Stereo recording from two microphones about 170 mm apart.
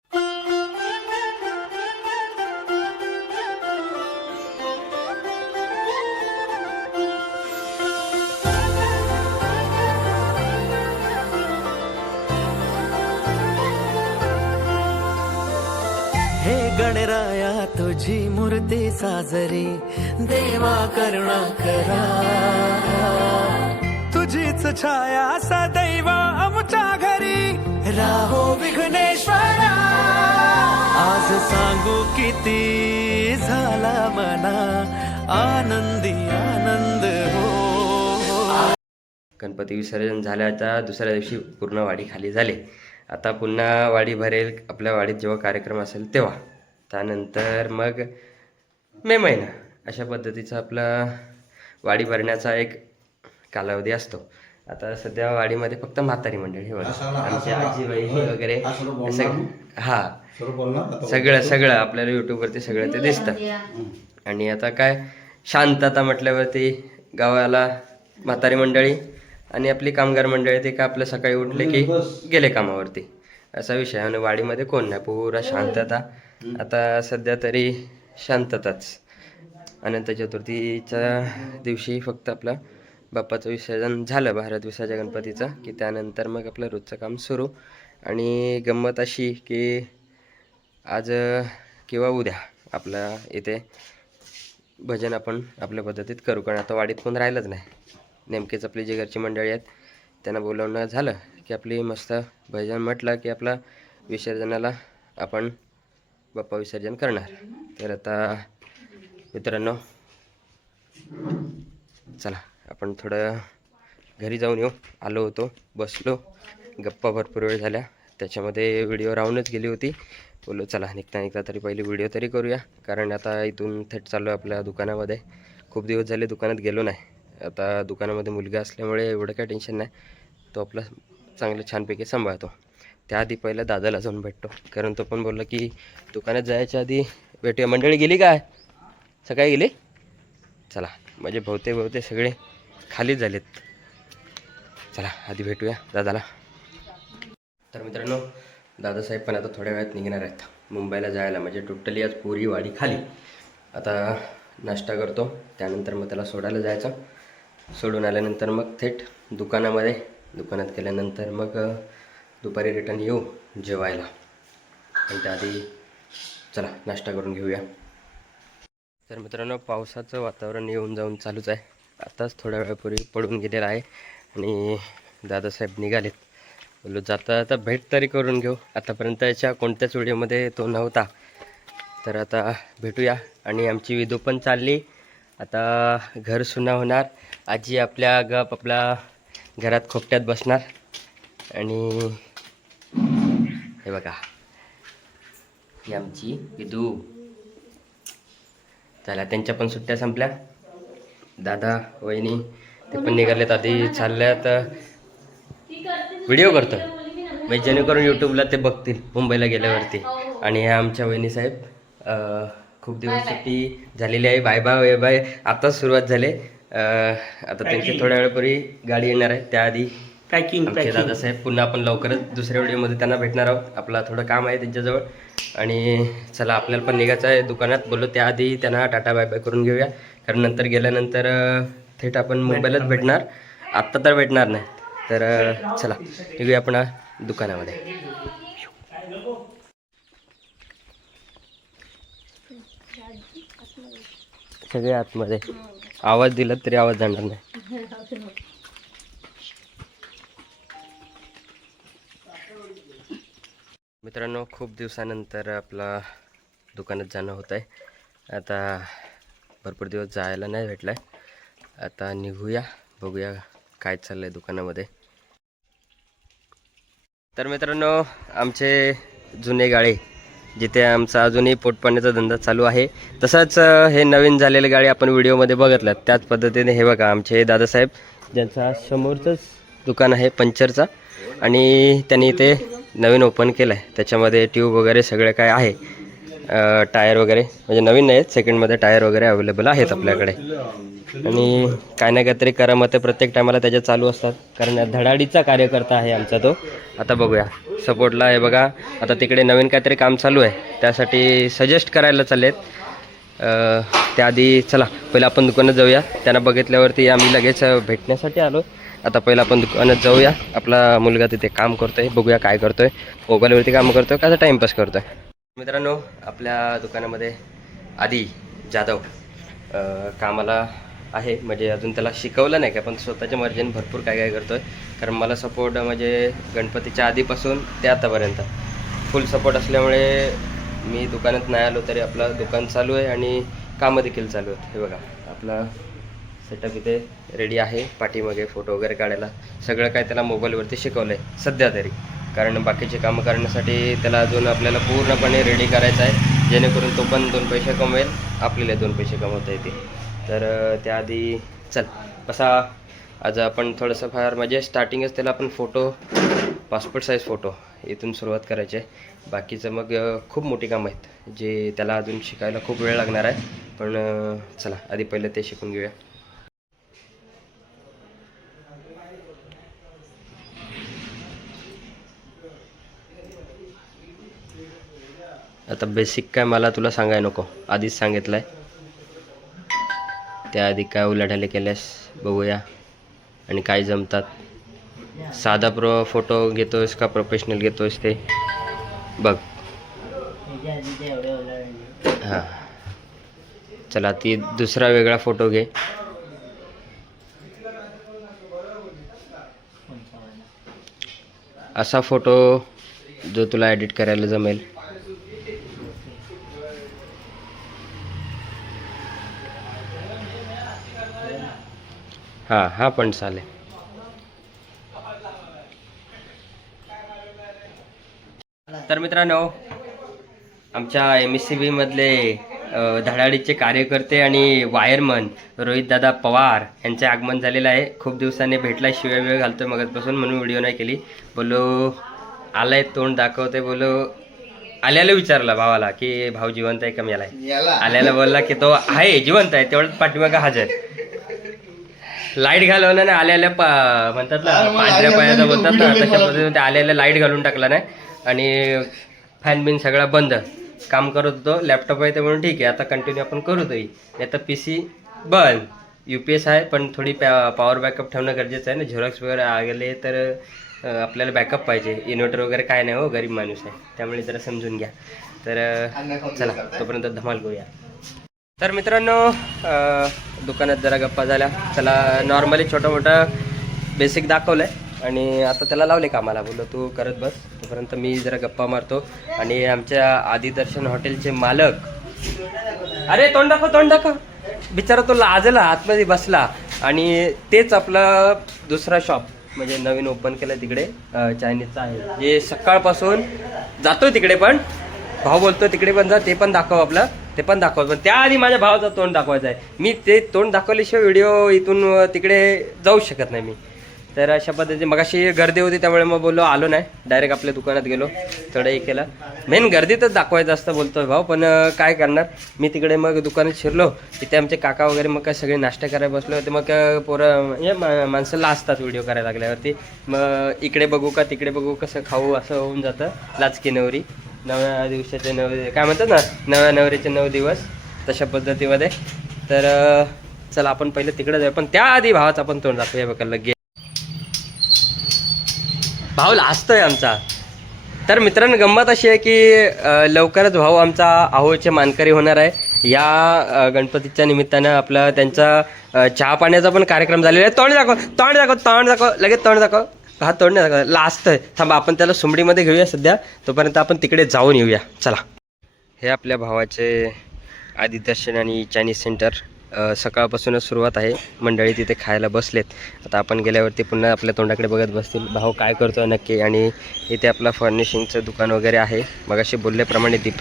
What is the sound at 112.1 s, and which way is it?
Speech, centre (ahead or behind).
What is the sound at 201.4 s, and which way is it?
A man's voice, centre (ahead or behind).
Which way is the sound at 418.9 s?
10° right (ahead or behind).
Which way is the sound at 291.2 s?
25° left (ahead or behind).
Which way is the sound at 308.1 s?
35° left (ahead or behind).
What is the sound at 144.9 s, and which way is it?
Speech, 5° right (ahead or behind).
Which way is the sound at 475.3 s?
5° right (ahead or behind).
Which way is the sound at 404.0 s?
Centre (ahead or behind).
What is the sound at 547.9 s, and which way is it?
Speech, 20° left (ahead or behind).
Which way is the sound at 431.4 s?
10° left (ahead or behind).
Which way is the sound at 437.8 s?
Centre (ahead or behind).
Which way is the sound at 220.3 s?
10° left (ahead or behind).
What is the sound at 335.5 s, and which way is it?
Speech, 20° right (ahead or behind).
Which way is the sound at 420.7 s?
10° right (ahead or behind).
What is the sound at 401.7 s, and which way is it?
Speech, centre (ahead or behind).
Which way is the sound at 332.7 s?
Centre (ahead or behind).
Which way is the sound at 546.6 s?
5° left (ahead or behind).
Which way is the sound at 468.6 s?
Centre (ahead or behind).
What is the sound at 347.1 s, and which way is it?
Speech, 5° left (ahead or behind).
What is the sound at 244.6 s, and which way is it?
Speech, 10° left (ahead or behind).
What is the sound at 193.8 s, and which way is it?
A man's voice, centre (ahead or behind).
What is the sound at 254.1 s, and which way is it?
Speech, centre (ahead or behind).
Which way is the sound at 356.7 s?
Centre (ahead or behind).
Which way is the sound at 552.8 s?
35° left (ahead or behind).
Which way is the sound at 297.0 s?
10° left (ahead or behind).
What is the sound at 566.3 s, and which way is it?
Speech, 15° left (ahead or behind).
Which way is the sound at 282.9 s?
5° left (ahead or behind).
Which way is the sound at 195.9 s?
10° right (ahead or behind).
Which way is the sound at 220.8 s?
10° right (ahead or behind).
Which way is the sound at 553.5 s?
10° left (ahead or behind).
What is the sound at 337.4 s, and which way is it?
Speech, 5° left (ahead or behind).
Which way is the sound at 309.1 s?
15° left (ahead or behind).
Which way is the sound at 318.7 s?
Centre (ahead or behind).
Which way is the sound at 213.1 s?
10° left (ahead or behind).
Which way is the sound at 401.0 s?
5° right (ahead or behind).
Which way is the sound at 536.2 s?
25° left (ahead or behind).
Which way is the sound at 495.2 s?
10° right (ahead or behind).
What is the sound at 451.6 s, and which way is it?
Speech, 10° right (ahead or behind).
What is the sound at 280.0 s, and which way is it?
Speech, 10° left (ahead or behind).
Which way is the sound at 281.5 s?
20° left (ahead or behind).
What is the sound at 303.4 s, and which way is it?
Speech, 5° left (ahead or behind).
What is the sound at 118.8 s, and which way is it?
Speech, centre (ahead or behind).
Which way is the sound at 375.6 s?
Centre (ahead or behind).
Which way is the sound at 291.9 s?
10° left (ahead or behind).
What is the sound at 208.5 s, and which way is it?
A man's voice, 10° right (ahead or behind).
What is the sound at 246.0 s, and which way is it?
Speech, 5° right (ahead or behind).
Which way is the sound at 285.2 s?
10° left (ahead or behind).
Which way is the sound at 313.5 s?
15° left (ahead or behind).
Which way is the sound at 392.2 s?
Centre (ahead or behind).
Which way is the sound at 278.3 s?
55° left (ahead or behind).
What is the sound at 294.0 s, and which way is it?
Speech, 35° left (ahead or behind).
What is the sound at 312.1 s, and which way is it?
Speech, 20° left (ahead or behind).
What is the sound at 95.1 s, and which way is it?
Speech, centre (ahead or behind).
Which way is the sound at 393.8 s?
Centre (ahead or behind).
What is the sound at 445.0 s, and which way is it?
A man's voice, 5° right (ahead or behind).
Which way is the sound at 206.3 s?
15° left (ahead or behind).